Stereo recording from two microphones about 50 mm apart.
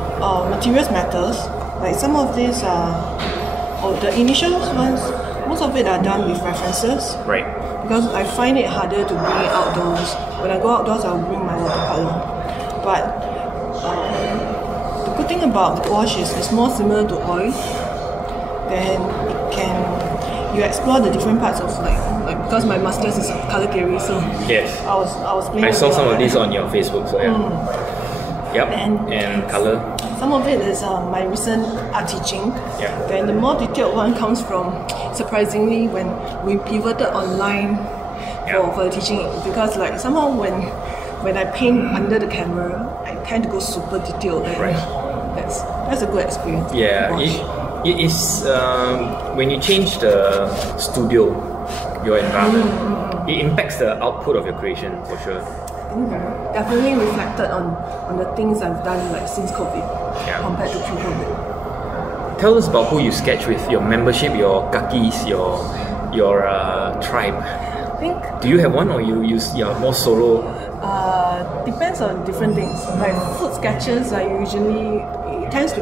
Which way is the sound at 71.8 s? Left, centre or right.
Centre.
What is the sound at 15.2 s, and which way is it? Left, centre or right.
Speech, centre.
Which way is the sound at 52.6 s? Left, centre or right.
Right.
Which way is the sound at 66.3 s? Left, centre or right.
Right.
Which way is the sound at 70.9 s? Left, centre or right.
Right.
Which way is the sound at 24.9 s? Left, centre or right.
Centre.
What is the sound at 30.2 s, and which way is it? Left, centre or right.
Speech, centre.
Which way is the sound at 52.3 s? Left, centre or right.
Centre.